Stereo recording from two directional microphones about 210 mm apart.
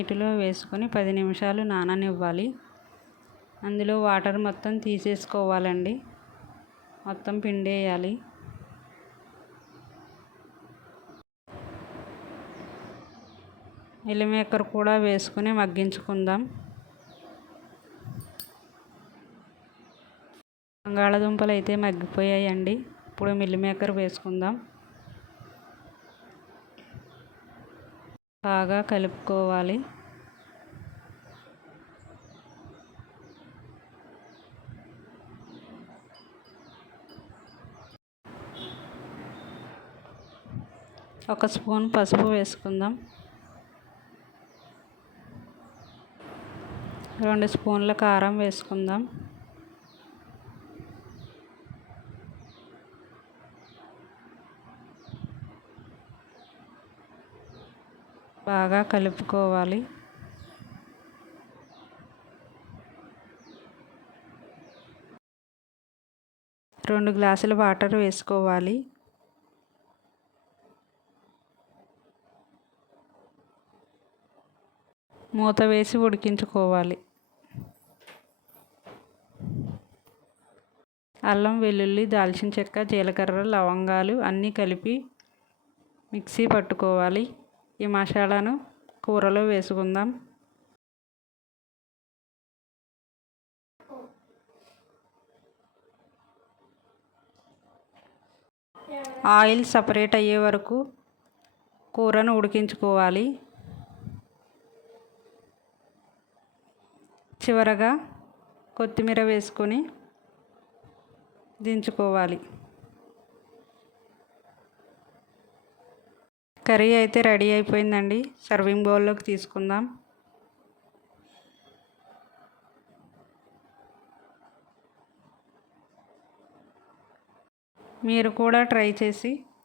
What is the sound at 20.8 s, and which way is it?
Speech, 45° left (ahead or behind).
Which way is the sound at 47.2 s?
45° left (ahead or behind).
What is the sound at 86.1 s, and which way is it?
Speech, 50° left (ahead or behind).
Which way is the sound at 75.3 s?
50° left (ahead or behind).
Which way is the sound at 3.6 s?
40° left (ahead or behind).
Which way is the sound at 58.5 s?
50° left (ahead or behind).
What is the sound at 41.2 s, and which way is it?
Speech, 50° left (ahead or behind).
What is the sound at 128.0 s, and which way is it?
Speech, 45° left (ahead or behind).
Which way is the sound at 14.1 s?
50° left (ahead or behind).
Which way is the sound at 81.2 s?
50° left (ahead or behind).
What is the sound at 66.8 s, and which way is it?
Speech, 45° left (ahead or behind).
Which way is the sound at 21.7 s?
45° left (ahead or behind).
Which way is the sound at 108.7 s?
45° left (ahead or behind).